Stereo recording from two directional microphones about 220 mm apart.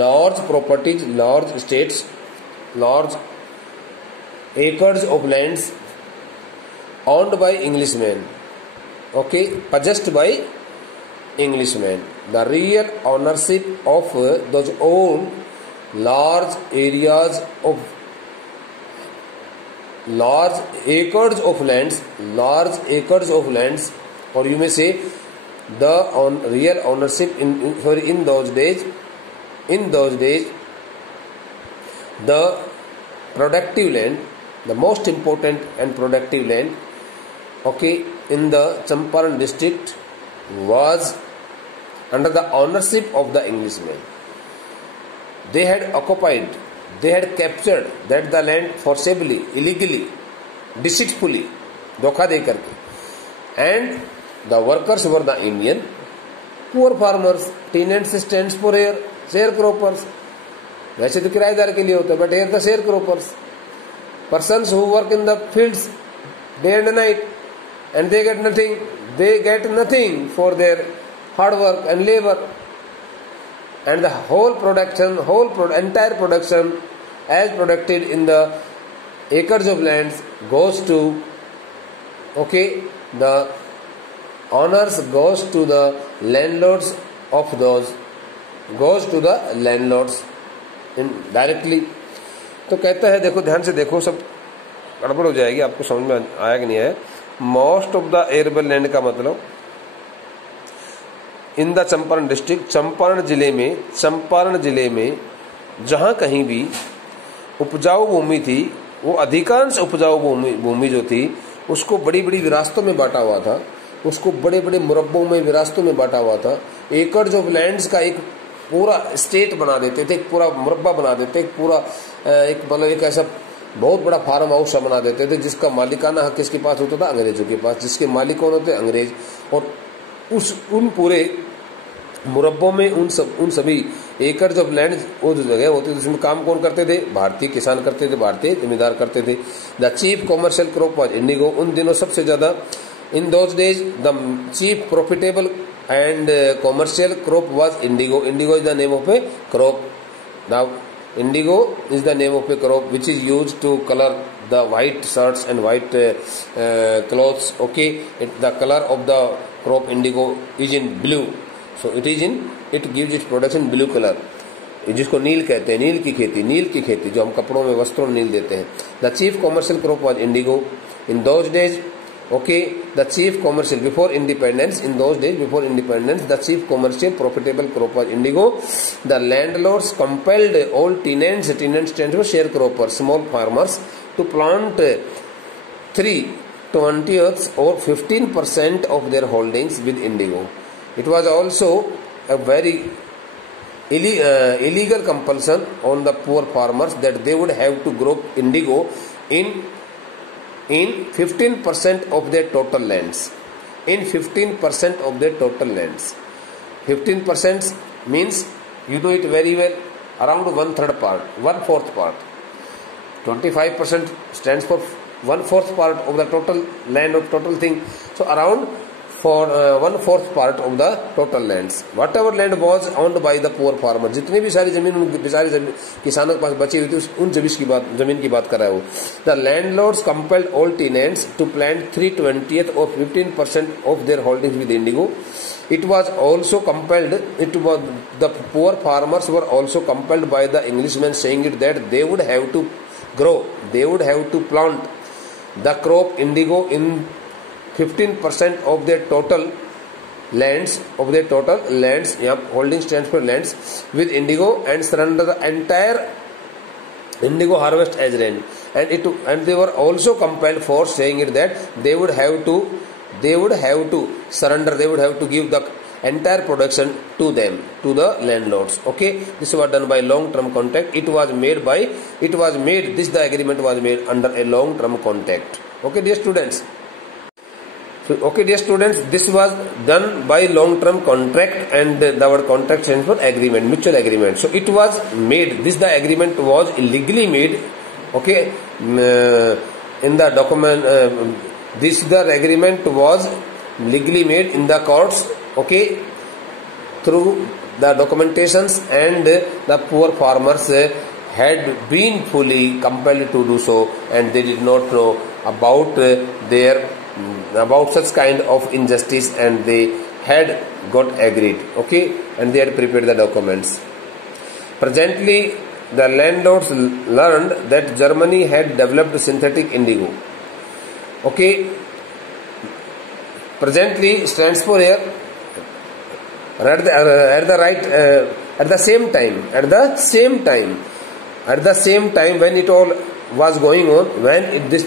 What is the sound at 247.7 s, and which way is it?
A man's voice, 15° left (ahead or behind).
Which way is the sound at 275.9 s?
15° left (ahead or behind).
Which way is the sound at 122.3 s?
20° left (ahead or behind).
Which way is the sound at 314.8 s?
10° left (ahead or behind).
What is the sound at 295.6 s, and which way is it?
Speech, 35° left (ahead or behind).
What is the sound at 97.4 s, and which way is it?
Speech, 25° left (ahead or behind).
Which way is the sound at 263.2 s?
15° left (ahead or behind).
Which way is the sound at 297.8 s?
15° left (ahead or behind).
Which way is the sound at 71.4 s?
15° left (ahead or behind).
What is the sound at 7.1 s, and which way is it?
Speech, 20° left (ahead or behind).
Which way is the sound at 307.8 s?
15° left (ahead or behind).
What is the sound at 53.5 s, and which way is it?
Speech, 15° left (ahead or behind).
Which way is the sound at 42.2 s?
20° left (ahead or behind).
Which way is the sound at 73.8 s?
15° left (ahead or behind).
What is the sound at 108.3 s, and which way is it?
A man's voice, 10° left (ahead or behind).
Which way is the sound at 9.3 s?
15° left (ahead or behind).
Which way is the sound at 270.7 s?
10° left (ahead or behind).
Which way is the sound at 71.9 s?
15° left (ahead or behind).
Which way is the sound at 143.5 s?
15° left (ahead or behind).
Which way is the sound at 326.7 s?
10° left (ahead or behind).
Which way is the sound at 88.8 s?
15° left (ahead or behind).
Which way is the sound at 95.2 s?
5° left (ahead or behind).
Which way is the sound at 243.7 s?
15° left (ahead or behind).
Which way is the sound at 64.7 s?
15° left (ahead or behind).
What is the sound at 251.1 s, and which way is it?
A man's voice, 15° left (ahead or behind).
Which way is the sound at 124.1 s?
40° left (ahead or behind).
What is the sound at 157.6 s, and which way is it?
Speech, 30° left (ahead or behind).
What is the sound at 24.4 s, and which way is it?
A man's voice, 15° left (ahead or behind).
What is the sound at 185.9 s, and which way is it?
A man's voice, 15° left (ahead or behind).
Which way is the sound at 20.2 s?
15° left (ahead or behind).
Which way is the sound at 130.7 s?
30° left (ahead or behind).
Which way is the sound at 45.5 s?
15° left (ahead or behind).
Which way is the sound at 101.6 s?
10° left (ahead or behind).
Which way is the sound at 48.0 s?
15° left (ahead or behind).